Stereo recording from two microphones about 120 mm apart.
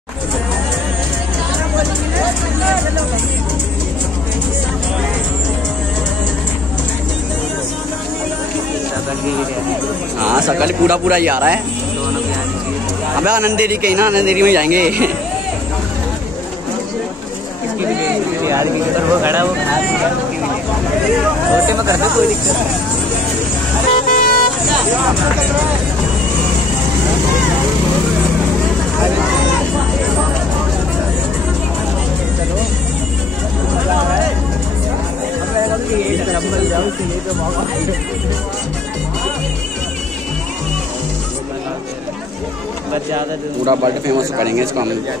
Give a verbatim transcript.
हाँ सकल पूरा पूरा ही आ रहा है। अबे आनंद देरी कहीं ना, आनंद देरी में जाएंगे। यार पर वो खड़ा वो छोटे में कर दो, कोई दिक्कत पूरा वर्ल्ड फेमस करेंगे इसको हम।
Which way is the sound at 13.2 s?
15° right (ahead or behind).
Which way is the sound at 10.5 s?
15° right (ahead or behind).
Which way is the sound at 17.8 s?
20° right (ahead or behind).